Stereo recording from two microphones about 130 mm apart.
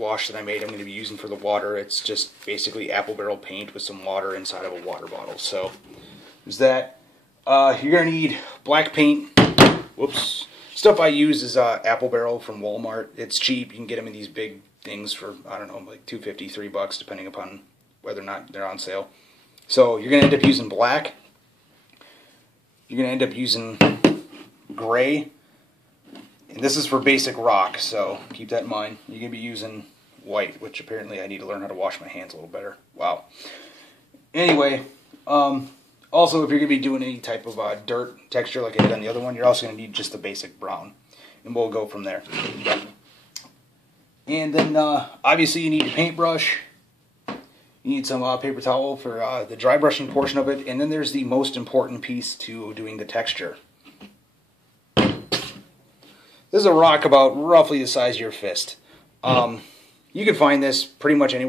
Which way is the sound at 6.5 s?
20° left (ahead or behind).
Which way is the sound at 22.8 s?
10° left (ahead or behind).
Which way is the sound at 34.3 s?
15° left (ahead or behind).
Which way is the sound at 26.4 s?
Centre (ahead or behind).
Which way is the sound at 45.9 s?
15° left (ahead or behind).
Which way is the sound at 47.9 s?
20° left (ahead or behind).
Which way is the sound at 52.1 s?
15° left (ahead or behind).